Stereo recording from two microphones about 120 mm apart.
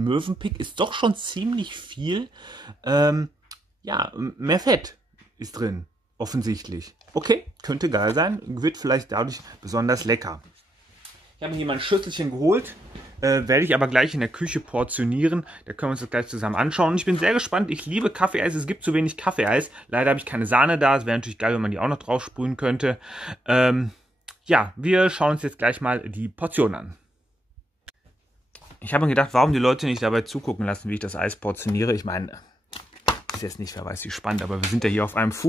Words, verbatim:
Mövenpick ist doch schon ziemlich viel. Ähm, ja, mehr Fett ist drin, offensichtlich. Okay, könnte geil sein, wird vielleicht dadurch besonders lecker. Ich habe mir hier mal ein Schüsselchen geholt, äh, werde ich aber gleich in der Küche portionieren. Da können wir uns das gleich zusammen anschauen. Und ich bin sehr gespannt, ich liebe Kaffeeeis, es gibt zu wenig Kaffeeeis. Leider habe ich keine Sahne da, es wäre natürlich geil, wenn man die auch noch drauf sprühen könnte. Ähm, ja, wir schauen uns jetzt gleich mal die Portion an. Ich habe mir gedacht, warum die Leute nicht dabei zugucken lassen, wie ich das Eis portioniere. Ich meine, ist jetzt nicht, wer weiß wie spannend, aber wir sind ja hier auf einem Food.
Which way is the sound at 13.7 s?
5° right (ahead or behind).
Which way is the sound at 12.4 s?
20° right (ahead or behind).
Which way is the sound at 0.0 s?
45° right (ahead or behind).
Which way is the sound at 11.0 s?
45° right (ahead or behind).